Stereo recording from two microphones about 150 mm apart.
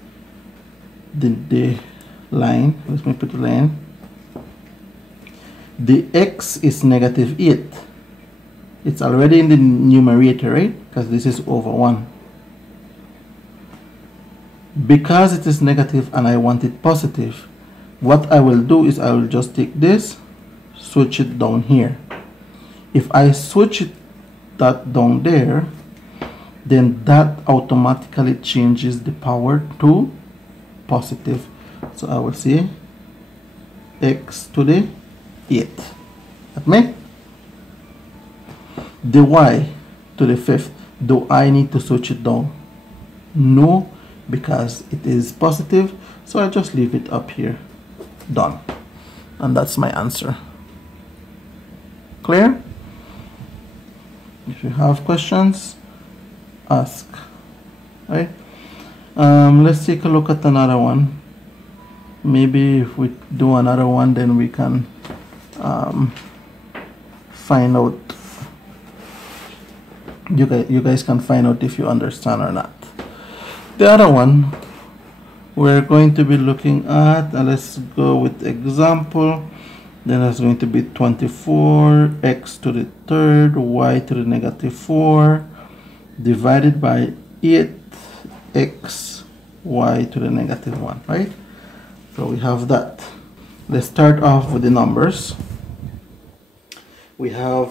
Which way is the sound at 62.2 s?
45° left (ahead or behind).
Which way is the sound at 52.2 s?
30° left (ahead or behind).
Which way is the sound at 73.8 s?
35° left (ahead or behind).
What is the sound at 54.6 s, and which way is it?
Speech, 40° left (ahead or behind).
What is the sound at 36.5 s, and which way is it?
Speech, 30° left (ahead or behind).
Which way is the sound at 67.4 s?
25° left (ahead or behind).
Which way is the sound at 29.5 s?
35° left (ahead or behind).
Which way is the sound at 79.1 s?
50° left (ahead or behind).